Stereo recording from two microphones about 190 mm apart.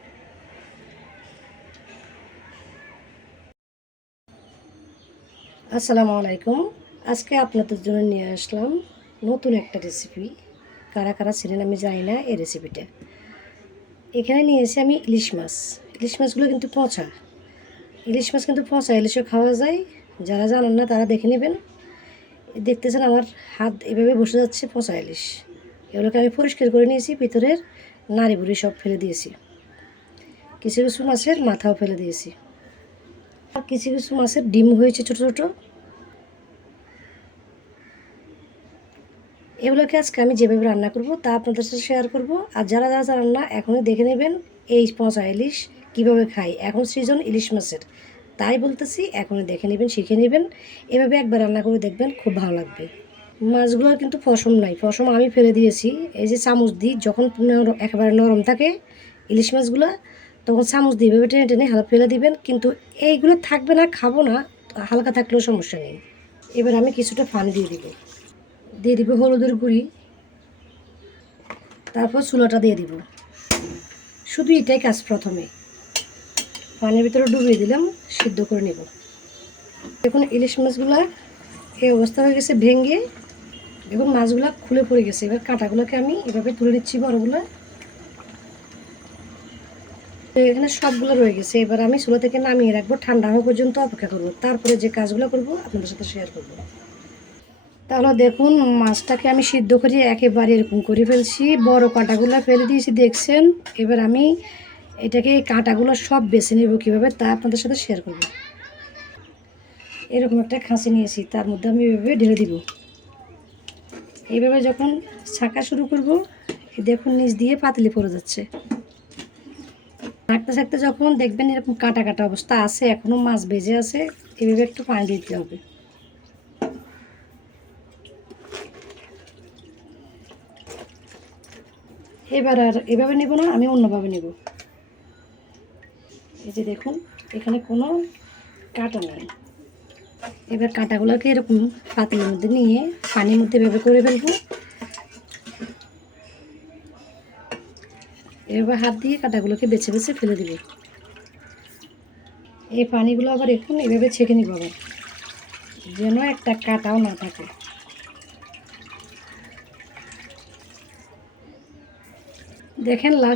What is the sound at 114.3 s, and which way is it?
Speech, 45° left (ahead or behind).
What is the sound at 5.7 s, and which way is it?
A woman's voice, 55° left (ahead or behind).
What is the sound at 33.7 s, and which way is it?
A woman's voice, 40° left (ahead or behind).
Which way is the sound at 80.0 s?
55° left (ahead or behind).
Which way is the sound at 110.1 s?
50° left (ahead or behind).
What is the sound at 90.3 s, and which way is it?
Speech, 55° left (ahead or behind).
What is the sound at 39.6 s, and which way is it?
A woman's voice, 50° left (ahead or behind).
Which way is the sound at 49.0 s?
45° left (ahead or behind).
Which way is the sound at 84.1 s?
55° left (ahead or behind).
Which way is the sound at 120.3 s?
55° left (ahead or behind).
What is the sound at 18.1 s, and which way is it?
A woman's voice, 50° left (ahead or behind).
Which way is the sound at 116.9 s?
55° left (ahead or behind).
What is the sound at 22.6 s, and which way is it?
A woman's voice, 55° left (ahead or behind).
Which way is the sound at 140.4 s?
55° left (ahead or behind).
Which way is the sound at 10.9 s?
55° left (ahead or behind).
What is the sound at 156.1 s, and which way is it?
Speech, 45° left (ahead or behind).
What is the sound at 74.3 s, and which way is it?
Speech, 55° left (ahead or behind).